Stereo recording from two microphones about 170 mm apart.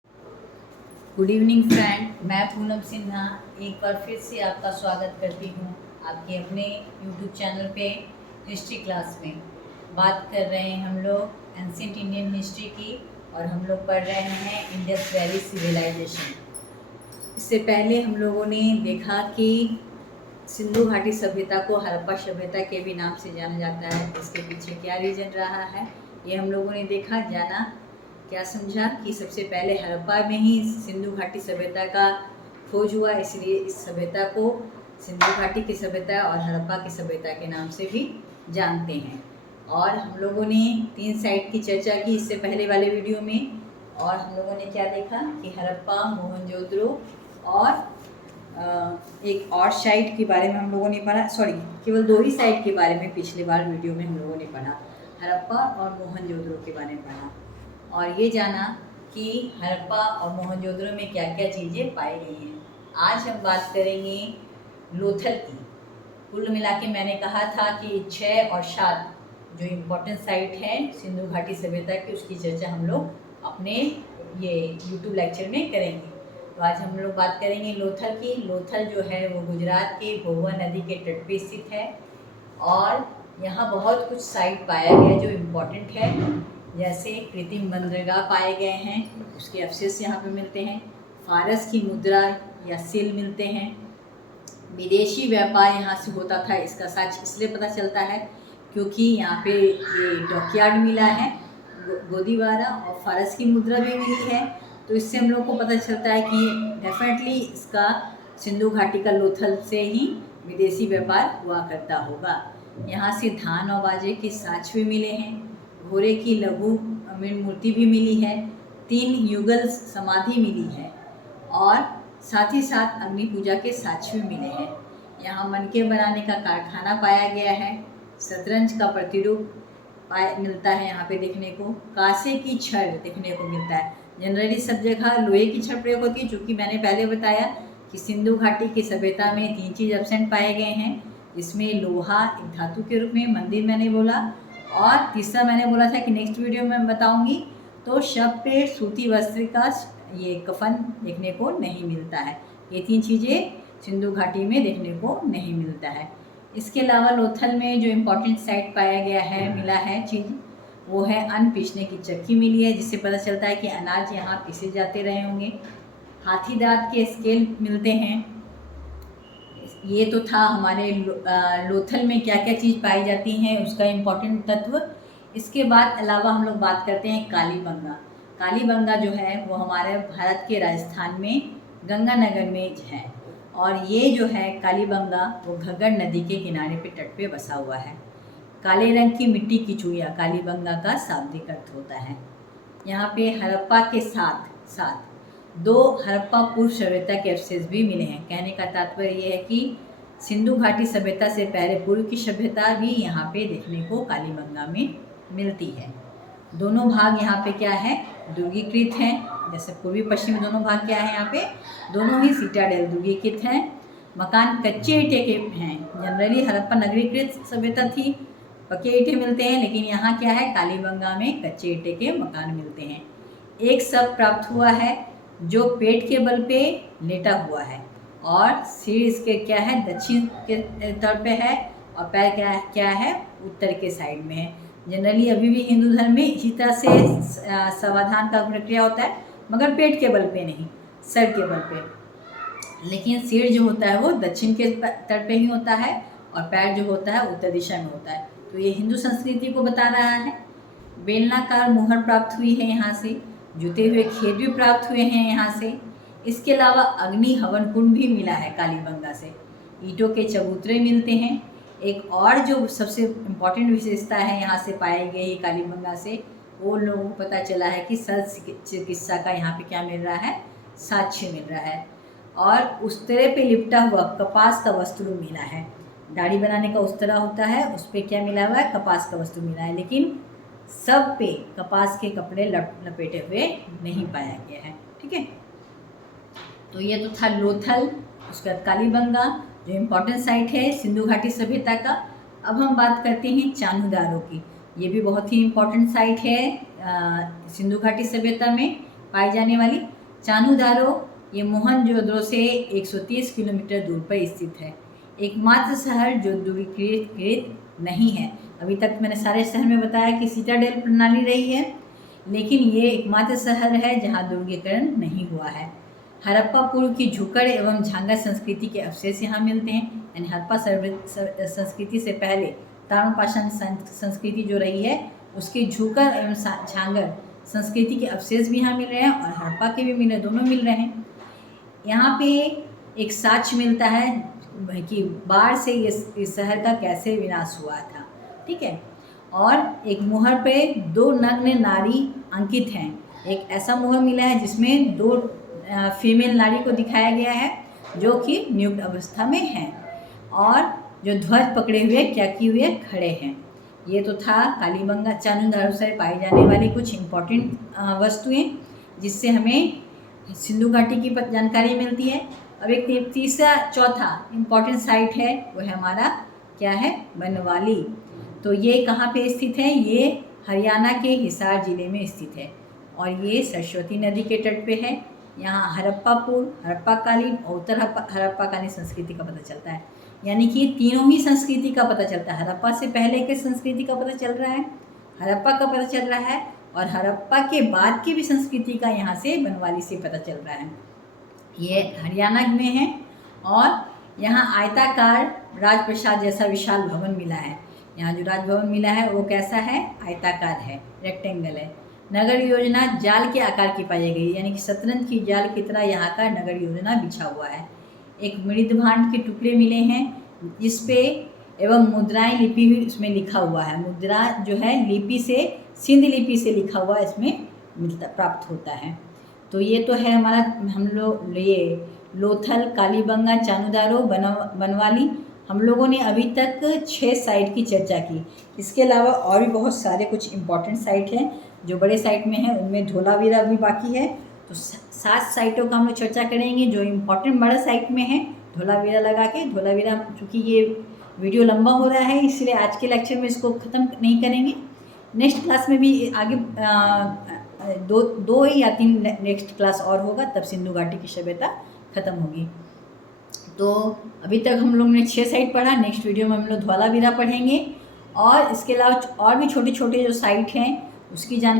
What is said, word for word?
Good evening friend, मैं पूनम सिन्हा एक बार फिर से आपका स्वागत करती हूँ आपके अपने यूट्यूब चैनल पे हिस्ट्री क्लास में। बात कर रहे हैं हम लोग एंशिएंट इंडियन हिस्ट्री की और हम लोग पढ़ रहे हैं इंडस वैली सिविलाइजेशन। इससे पहले हम लोगों ने देखा कि सिंधु घाटी सभ्यता को हड़प्पा सभ्यता के भी नाम से जाना जाता है। इसके पीछे क्या रीज़न रहा है ये हम लोगों ने देखा, जाना, क्या समझा कि सबसे पहले हड़प्पा में ही सिंधु घाटी सभ्यता का खोज हुआ, इसलिए इस सभ्यता को सिंधु घाटी की सभ्यता और हड़प्पा की सभ्यता के नाम से भी जानते हैं। और हम लोगों ने तीन साइट की चर्चा की इससे पहले वाले वीडियो में, और हम लोगों ने क्या देखा कि हड़प्पा, मोहनजोदड़ो और एक और साइट के बारे में हम लोगों ने पढ़ा। सॉरी, केवल दो ही साइट के बारे में पिछले बार वीडियो में हम लोगों ने पढ़ा, हड़प्पा और मोहनजोदड़ो के बारे में पढ़ा, और ये जाना कि हड़प्पा और मोहनजोदड़ो में क्या क्या चीज़ें पाई गई हैं। आज हम बात करेंगे लोथल की। कुल मिला के मैंने कहा था कि छः और सात जो इम्पोर्टेंट साइट है सिंधु घाटी सभ्यता की, उसकी चर्चा हम लोग अपने ये यूट्यूब लेक्चर में करेंगे। तो आज हम लोग बात करेंगे लोथल की। लोथल जो है वो गुजरात के भोगवा नदी के तट पे स्थित है और यहाँ बहुत कुछ साइट पाया गया जो इम्पोर्टेंट है, जैसे कृत्रिम बंदरगाह पाए गए हैं, उसके अवशेष यहाँ पे मिलते हैं, फारस की मुद्रा या सिल मिलते हैं, विदेशी व्यापार यहाँ से होता था। इसका सच इसलिए पता चलता है क्योंकि यहाँ पे ये डॉकयार्ड मिला है, गोदीवारा, और फारस की मुद्रा भी मिली है। तो इससे हम लोग को पता चलता है कि डेफिनेटली इसका सिंधु घाटी का लोथल से ही विदेशी व्यापार हुआ करता होगा। यहाँ से धान और बाजरे के साक्ष्य भी मिले हैं, घोड़े की लघु मूर्ति भी मिली है, तीन युगल समाधि मिली है और साथ ही साथ अग्नि पूजा के साक्ष्य भी मिले हैं। यहाँ मनके बनाने का कारखाना पाया गया है, शतरंज का प्रतिरूप पाया मिलता है यहाँ पे देखने को, कांसे की छड़ देखने को मिलता है। जनरली सब जगह लोहे की छड़ प्रयोग होती है, चूँकि मैंने पहले बताया कि सिंधु घाटी की सभ्यता में तीन चीज़ एब्सेंट पाए गए हैं, जिसमें लोहा एक धातु के रूप में, मंदिर मैंने बोला, और तीसरा मैंने बोला था कि नेक्स्ट वीडियो में बताऊंगी, तो शव पे सूती वस्त्र का ये कफन देखने को नहीं मिलता है। ये तीन चीज़ें सिंधु घाटी में देखने को नहीं मिलता है। इसके अलावा लोथल में जो इम्पोर्टेंट साइट पाया गया है, मिला है चीज़, वो है अन्न पीसने की चक्की मिली है, जिससे पता चलता है कि अनाज यहाँ पीसे जाते रहे होंगे। हाथी दांत के स्केल मिलते हैं। ये तो था हमारे लोथल में क्या क्या चीज़ पाई जाती हैं उसका इम्पोर्टेंट तत्व। इसके बाद अलावा हम लोग बात करते हैं कालीबंगा। कालीबंगा जो है वो हमारे भारत के राजस्थान में गंगानगर में है, और ये जो है कालीबंगा वो घग्गर नदी के किनारे पे तट पे बसा हुआ है। काले रंग की मिट्टी की चूड़िया कालीबंगा का शाब्दिक अर्थ होता है। यहाँ पे हड़प्पा के साथ साथ दो हड़प्पा पूर्व सभ्यता के अवशेष भी मिले हैं। कहने का तात्पर्य ये है कि सिंधु घाटी सभ्यता से पहले पूर्व की सभ्यता भी यहाँ पे देखने को कालीबंगा में मिलती है। दोनों भाग यहाँ पे क्या है, दुर्गीकृत हैं। जैसे पूर्वी पश्चिमी दोनों भाग क्या है, यहाँ पे दोनों ही सिटाडेल दुर्गीकृत हैं। मकान कच्चे ईंटे के हैं। जनरली हड़प्पा नगरीकृत सभ्यता थी, पक्के ईंटे मिलते हैं, लेकिन यहाँ क्या है, कालीबंगा में कच्चे ईंटे के मकान मिलते हैं। एक शव प्राप्त हुआ है जो पेट के बल पे लेटा हुआ है और सिर इसके क्या है, दक्षिण के तौर पे है, और पैर क्या है क्या है उत्तर के साइड में है। जनरली अभी भी हिंदू धर्म में इसी तरह से समाधान का प्रक्रिया होता है, मगर पेट के बल पे नहीं, सर के बल पे। लेकिन सिर जो होता है वो दक्षिण के तट पे ही होता है और पैर जो होता है उत्तर दिशा में होता है। तो ये हिंदू संस्कृति को बता रहा है। बेलनाकार मुहर प्राप्त हुई है यहाँ से, जुते हुए खेत भी प्राप्त हुए हैं यहाँ से। इसके अलावा अग्नि हवन कुंड भी मिला है कालीबंगा से। ईंटों के चबूतरे मिलते हैं। एक और जो सबसे इम्पॉर्टेंट विशेषता है यहाँ से पाई गई कालीबंगा से, वो लोगों को पता चला है कि शल्य चिकित्सा का यहाँ पे क्या मिल रहा है, साक्ष्य मिल रहा है। और उस तरह पे लिपटा हुआ कपास का वस्त्र मिला है। दाढ़ी बनाने का उस तरह होता है, उस पर क्या मिला हुआ है, कपास का वस्त्र मिला है, लेकिन सब पे कपास के कपड़े लपेटे हुए नहीं पाया गया है। ठीक है, तो ये तो था लोथल। उसके बाद कालीबंगा जो इम्पोर्टेंट साइट है सिंधु घाटी सभ्यता का। अब हम बात करते हैं चान्होदारो की। ये भी बहुत ही इम्पोर्टेंट साइट है सिंधु घाटी सभ्यता में पाई जाने वाली। चान्होदारो ये मोहनजोदड़ो से एक सौ तीस किलोमीटर दूर पर स्थित है। एकमात्र शहर जो दूरीकृत नहीं है। अभी तक मैंने सारे शहर में बताया कि सिटाडेल प्रणाली रही है, लेकिन ये एकमात्र शहर है जहाँ दुर्गीकरण नहीं हुआ है। हड़प्पा पूर्व की झुकड़ एवं झांगा संस्कृति के अवशेष यहाँ मिलते हैं। यानी हड़प्पा संस्कृति से पहले ताम्रपाषाण संस्कृति जो रही है उसकी झुकड़ एवं झांगर संस्कृति के अवशेष भी यहाँ मिल रहे हैं और हड़प्पा के भी मिल रहे, दोनों मिल रहे हैं। यहाँ पे एक साक्ष्य मिलता है कि बाढ़ से इस, इस शहर का कैसे विनाश हुआ था। ठीक है, और एक मुहर पे दो नग्न नारी अंकित हैं। एक ऐसा मुहर मिला है जिसमें दो फीमेल नारी को दिखाया गया है जो कि नियुक्त अवस्था में हैं और जो ध्वज पकड़े हुए क्या किए हुए खड़े हैं। ये तो था कालीबंगा चान्होदारो से पाई जाने वाली कुछ इम्पॉर्टेंट वस्तुएं जिससे हमें सिंधु घाटी की जानकारी मिलती है। अब एक तीसरा चौथा इम्पॉर्टेंट साइट है, वो है हमारा क्या है, बनवाली। तो ये कहाँ पे स्थित है, ये हरियाणा के हिसार ज़िले में स्थित है और ये सरस्वती नदी के तट पे है। यहाँ हड़प्पा पूर्व, हड़प्पा कालीन और उत्तर हड़प्पा कालीन संस्कृति का पता चलता है। यानी कि तीनों ही संस्कृति का पता चलता है। हड़प्पा से पहले के संस्कृति का पता चल रहा है, हड़प्पा का पता चल रहा है और हड़प्पा के बाद की भी संस्कृति का यहाँ से बनवाली से पता चल रहा है। ये हरियाणा में है और यहाँ आयताकार राजप्रसाद जैसा विशाल भवन मिला है। यहाँ जो राजभवन मिला है वो कैसा है, आयताकार है, रेक्टेंगल है। नगर योजना जाल के आकार की पाई गई, यानी कि शतरंज की जाल की तरह यहाँ का नगर योजना बिछा हुआ है। एक मृदभांड के टुकड़े मिले हैं जिस पे एवं मुद्राएं लिपि भी इसमें लिखा हुआ है। मुद्रा जो है लिपि से, सिंध लिपि से लिखा हुआ इसमें मिलता प्राप्त होता है। तो ये तो है हमारा हम लोग ये लोथल, कालीबंगा, चान्होदारो, बनवाली। हम लोगों ने अभी तक छः साइट की चर्चा की। इसके अलावा और भी बहुत सारे कुछ इम्पॉर्टेंट साइट हैं जो बड़े साइट में हैं, उनमें धोलावीरा भी बाकी है। तो सात साइटों का हम लोग चर्चा करेंगे जो इम्पॉर्टेंट बड़ा साइट में है। धोलावीरा लगा के, धोलावीरा चूँकि ये वीडियो लंबा हो रहा है इसलिए आज के लेक्चर में इसको ख़त्म नहीं करेंगे। नेक्स्ट क्लास में भी आगे आ, दो दो या तीन नेक्स्ट क्लास और होगा, तब सिंधु घाटी की सभ्यता ख़त्म होगी। तो अभी तक हम लोग ने छः साइट पढ़ा। नेक्स्ट वीडियो में हम लोग धोलावीरा पढ़ेंगे और इसके अलावा और भी छोटे छोटे जो साइट हैं उसकी जानकारी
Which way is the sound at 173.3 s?
40° left (ahead or behind).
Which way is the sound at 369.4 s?
55° left (ahead or behind).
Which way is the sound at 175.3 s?
60° left (ahead or behind).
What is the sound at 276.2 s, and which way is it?
A woman's voice, 55° left (ahead or behind).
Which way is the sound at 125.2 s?
75° left (ahead or behind).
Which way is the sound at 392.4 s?
55° left (ahead or behind).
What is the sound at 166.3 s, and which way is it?
A woman's voice, 75° left (ahead or behind).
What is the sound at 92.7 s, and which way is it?
A woman's voice, 75° left (ahead or behind).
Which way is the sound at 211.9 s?
70° left (ahead or behind).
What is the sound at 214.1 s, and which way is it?
A woman's voice, 70° left (ahead or behind).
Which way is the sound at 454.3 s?
45° left (ahead or behind).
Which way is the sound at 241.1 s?
70° left (ahead or behind).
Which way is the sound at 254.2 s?
70° left (ahead or behind).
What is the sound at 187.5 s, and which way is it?
A woman's voice, 65° left (ahead or behind).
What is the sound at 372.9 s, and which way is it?
A woman's voice, 55° left (ahead or behind).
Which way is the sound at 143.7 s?
75° left (ahead or behind).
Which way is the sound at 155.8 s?
75° left (ahead or behind).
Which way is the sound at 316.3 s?
55° left (ahead or behind).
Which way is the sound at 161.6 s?
75° left (ahead or behind).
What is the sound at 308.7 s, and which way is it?
A woman's voice, 50° left (ahead or behind).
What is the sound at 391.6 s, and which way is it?
A woman's voice, 55° left (ahead or behind).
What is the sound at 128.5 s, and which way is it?
A woman's voice, 75° left (ahead or behind).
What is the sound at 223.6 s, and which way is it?
A woman's voice, 70° left (ahead or behind).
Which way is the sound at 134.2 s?
75° left (ahead or behind).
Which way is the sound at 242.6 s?
75° left (ahead or behind).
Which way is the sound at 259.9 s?
70° left (ahead or behind).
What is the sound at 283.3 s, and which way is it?
A woman's voice, 65° left (ahead or behind).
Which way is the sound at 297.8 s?
65° left (ahead or behind).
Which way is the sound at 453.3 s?
50° left (ahead or behind).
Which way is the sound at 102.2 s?
80° left.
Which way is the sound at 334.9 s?
55° left (ahead or behind).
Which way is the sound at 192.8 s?
80° left.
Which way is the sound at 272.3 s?
70° left (ahead or behind).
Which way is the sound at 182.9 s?
75° left (ahead or behind).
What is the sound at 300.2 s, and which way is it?
A woman's voice, 65° left (ahead or behind).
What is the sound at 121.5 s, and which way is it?
A woman's voice, 75° left (ahead or behind).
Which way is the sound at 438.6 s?
45° left (ahead or behind).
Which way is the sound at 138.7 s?
75° left (ahead or behind).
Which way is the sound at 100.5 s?
75° left (ahead or behind).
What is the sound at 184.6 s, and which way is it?
A woman's voice, 75° left (ahead or behind).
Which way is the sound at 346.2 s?
55° left (ahead or behind).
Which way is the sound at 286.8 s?
70° left (ahead or behind).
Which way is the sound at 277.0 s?
55° left (ahead or behind).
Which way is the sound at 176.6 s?
75° left (ahead or behind).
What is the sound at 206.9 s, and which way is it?
A woman's voice, 70° left (ahead or behind).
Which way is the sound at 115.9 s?
75° left (ahead or behind).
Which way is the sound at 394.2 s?
60° left (ahead or behind).